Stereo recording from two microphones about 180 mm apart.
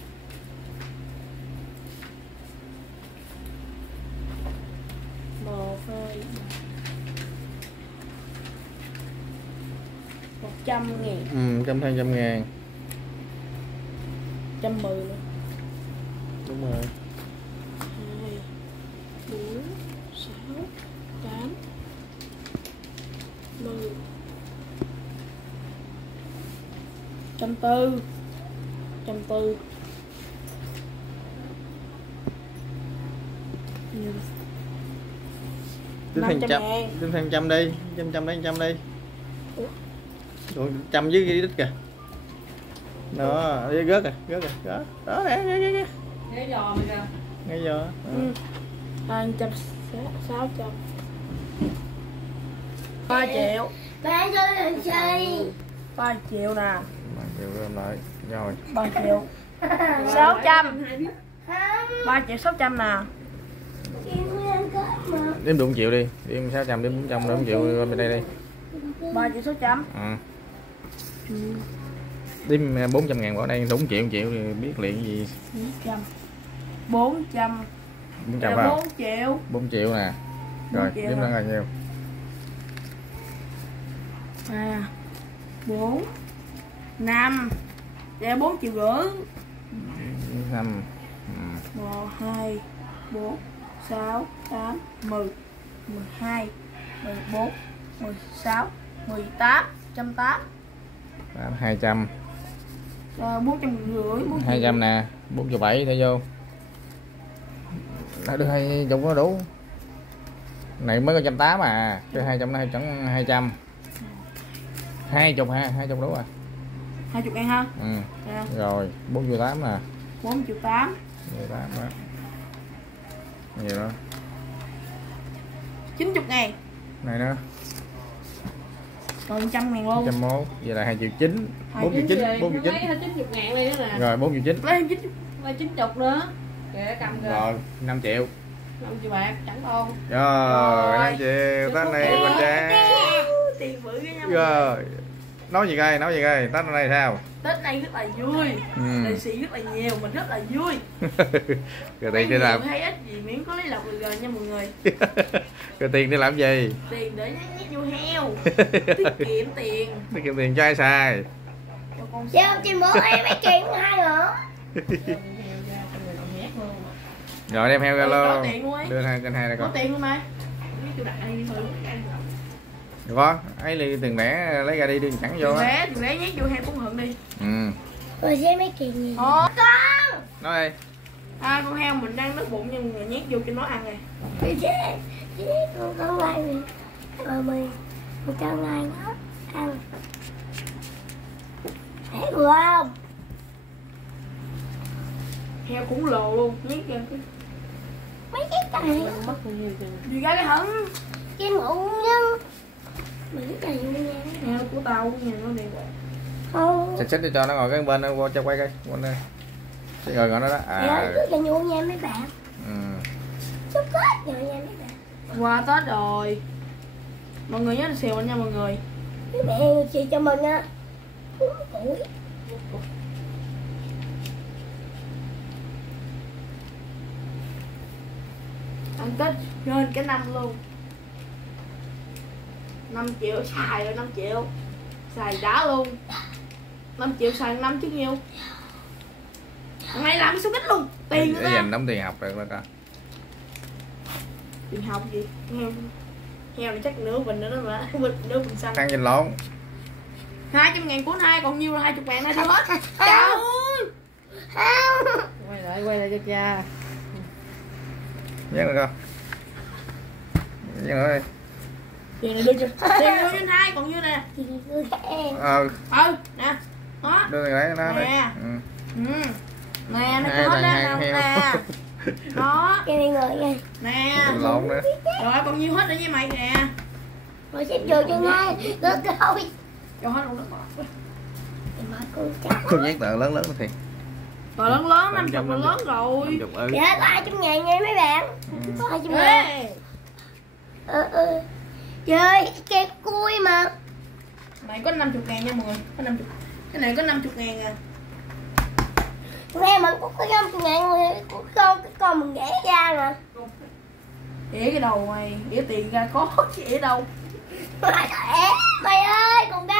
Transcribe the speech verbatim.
một hai một trăm ngàn. Ừ, một trăm hai trăm ngàn. Trăm mười nữa. Đúng rồi. Hai bốn sáu tám mười trăm tư trăm tư tính thành trăm, tính thành trăm đi, trăm trăm đấy, trăm đi. Ủa? Trăm với cái đít kìa. Đó, đi rớt kìa, rớt kìa, đó, đó nè, nè, nè. Nghe giò mày kìa. Nghe giò. Ừ. Hai trăm sáu trăm. Ba triệu. Ba cho chơi. Ba triệu nè. Ba triệu rồi lại, rồi. Ba triệu. Sáu trăm. Ba triệu sáu trăm nè. Đếm đủ triệu đi, đếm sáu trăm, đếm bốn trăm, đếm triệu bên đây đi. Ba triệu sáu trăm. À. Đếm bốn trăm ngàn vào đây, đúng triệu triệu thì biết liền cái gì. Bốn trăm. Bốn trăm. Bốn trăm vào. Bốn triệu. Bốn triệu nè. Rồi, đếm ra là nhiều. À. Bốn. Năm. Dạ bốn triệu rưỡi. Năm. Một, hai, bốn, sáu, tám, mười, mười hai, mười bốn, mười sáu, mười tám, trăm tám. Hai trăm. Bốn trăm rưỡi. Hai trăm nè, bốn triệu bảy thấy vô. Đã được hai chục nó đủ. Này mới có trăm tám à, cái hai trăm này chẳng hai trăm. Hai chục ha, hai chục đủ à. Hai chục ngàn ha. Ừ. À. Rồi, bốn triệu tám nè. Bốn triệu tám. Triệu tám đó. Nhiều đó. Chín chục ngàn. Này nữa. Còn trăm ngàn luôn. Trăm mốt. Vậy là hai triệu chín. Bốn triệu chín. Bốn triệu chín. Chín chục ngàn đây nữa nè. Rồi bốn triệu chín. Lấy chín. Lấy chín chục nữa. Kìa cầm kìa. Rồi năm triệu. Năm triệu bạc chẳng không. Rồi năm triệu. Tết này mình ra. Tiền bự cái nhau. Rồi. Nói gì coi, nói gì coi, Tết này sao? Tết này rất là vui, ừ. Lì xì rất là nhiều, mình rất là vui. Rồi tiền đi làm hay ít gì miễn có lấy lọc được rồi nha mọi người. Rồi tiền đi làm gì? Tiền để nhét vô heo. Tiết kiệm tiền. Tiết kiệm tiền cho ai xài? Cho con. Chứ chị bố em mấy chuyện hai nữa. Rồi đem heo ra lo. Đưa hai trên hai này con. Có tiền không mày? Được không? Ấy đi tiền lẻ lấy ra đi đi chẳng vô. Tiền lẻ, tiền lẻ nhét vô heo cũng hận đi. Ừ. Rồi xem mấy kiện gì. Ồ con. Nói đi. À con heo mình đang đói bụng nhưng mà nhét vô cho nó ăn này. Chết. Chết con con lại mình. Rồi mình mình cho ngay nó ăn. Thấy được không? Heo cũng lồ luôn, nhét ra cái mấy cái này mất bao nhiêu gì ra cái hận cái mụn nhưng mấy cái này nha. Heo của tao nhà nó đẹp không xích xích đi cho nó ngồi cái bên nó qua cho quay cái bên đây rồi gọi nó đó à cứ cho nhuộm nha mấy bạn. Ừ chúc Tết rồi nha mấy bạn. Qua Tết rồi mọi người nhớ xèo nha mọi người. Mấy mẹ chị cho mình á tuổi ăn Tết lên cái năm luôn. Năm triệu xài rồi, năm triệu xài đá luôn. Năm triệu xài năm chứ nhiêu. Mày làm số kích luôn. Tiền để dành đóng tiền học được rồi con. Tiền học gì? Heo heo này chắc nửa bình nữa đó mà. Nửa bình xăng. Ăn trên lộn. Hai trăm ngàn cuốn hai còn nhiêu là hai mươi ngàn hai đưa hết. Trời ơi. Quay lại quay lại cho cha. Nhớ rồi con. Nhớ rồi. Tiền này đưa cho. Tiền đưa trên hai còn nhiêu nè. Ờ. Ừ, nè. Đó. Đưa này nó nè. Ừ. Ừ. Nè, nó hết đó nè. Đó. Cái này ngồi nha. Nè. Lộn nữa. Rồi còn nhiêu hết nữa với mày nè. Rồi xếp vô cho ngay. Được rồi. Cho hết luôn đó. Con nhét tờ lớn lớn thiệt. Tờ lớn lớn năm mươi là lớn rồi. Dạ có hai trăm ngàn nha mấy bạn. Có hai trăm ngàn. Ờ ờ. Trời cái cui mà. Mày có năm mươi ngàn nha mọi người. Có năm mươi. Cái này có năm mươi ngàn à. Nghe mà có năm mươi ngàn của con cái con mình ghẻ ra nè. Để cái đầu mày, để tiền ra khó chỉ đâu. Mày ơi, con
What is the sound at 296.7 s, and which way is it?
A woman's voice, 55° left (ahead or behind).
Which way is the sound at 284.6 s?
5° right (ahead or behind).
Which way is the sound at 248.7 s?
Centre (ahead or behind).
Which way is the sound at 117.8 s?
25° left (ahead or behind).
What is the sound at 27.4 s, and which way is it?
Speech, 10° right (ahead or behind).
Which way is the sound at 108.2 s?
25° left (ahead or behind).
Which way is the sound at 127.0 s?
10° left (ahead or behind).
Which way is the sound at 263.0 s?
45° left (ahead or behind).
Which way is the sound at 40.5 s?
Centre (ahead or behind).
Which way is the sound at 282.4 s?
Centre (ahead or behind).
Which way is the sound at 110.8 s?
20° left (ahead or behind).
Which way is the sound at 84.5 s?
5° right (ahead or behind).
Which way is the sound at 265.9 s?
40° left (ahead or behind).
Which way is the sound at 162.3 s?
45° right (ahead or behind).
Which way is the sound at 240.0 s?
10° left (ahead or behind).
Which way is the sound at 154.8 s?
5° right (ahead or behind).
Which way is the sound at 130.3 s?
10° left (ahead or behind).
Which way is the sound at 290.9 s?
Centre (ahead or behind).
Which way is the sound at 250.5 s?
30° left (ahead or behind).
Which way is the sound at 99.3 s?
Centre (ahead or behind).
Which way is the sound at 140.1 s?
5° left (ahead or behind).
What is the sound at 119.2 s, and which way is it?
Speech, 25° left (ahead or behind).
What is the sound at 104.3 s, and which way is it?
Speech, 25° left (ahead or behind).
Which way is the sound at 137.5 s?
Centre (ahead or behind).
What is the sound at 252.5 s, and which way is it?
A child's voice, 15° left (ahead or behind).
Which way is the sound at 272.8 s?
10° right (ahead or behind).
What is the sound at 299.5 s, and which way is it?
A child's voice, 15° left (ahead or behind).